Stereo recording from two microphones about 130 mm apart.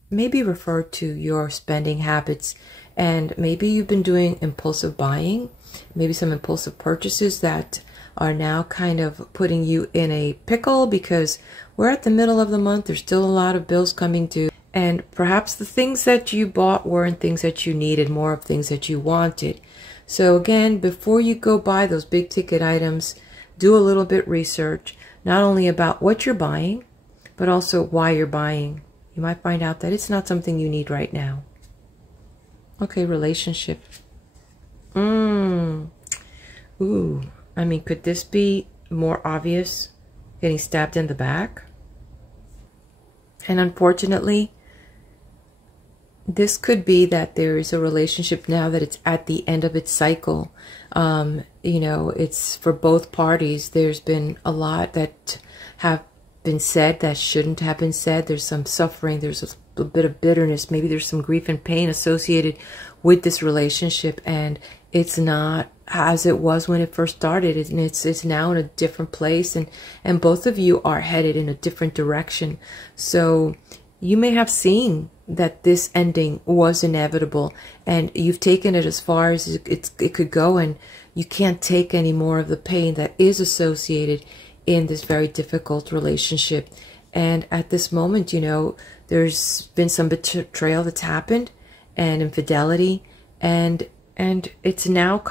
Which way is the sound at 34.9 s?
15° left (ahead or behind).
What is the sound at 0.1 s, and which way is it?
Speech, 20° left (ahead or behind).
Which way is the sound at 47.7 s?
30° left (ahead or behind).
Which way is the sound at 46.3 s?
20° left (ahead or behind).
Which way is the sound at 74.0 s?
10° left (ahead or behind).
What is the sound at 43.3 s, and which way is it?
Speech, 25° left (ahead or behind).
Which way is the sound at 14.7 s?
20° left (ahead or behind).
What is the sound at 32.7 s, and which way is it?
Speech, 30° left (ahead or behind).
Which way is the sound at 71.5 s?
30° left (ahead or behind).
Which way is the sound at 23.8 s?
25° left (ahead or behind).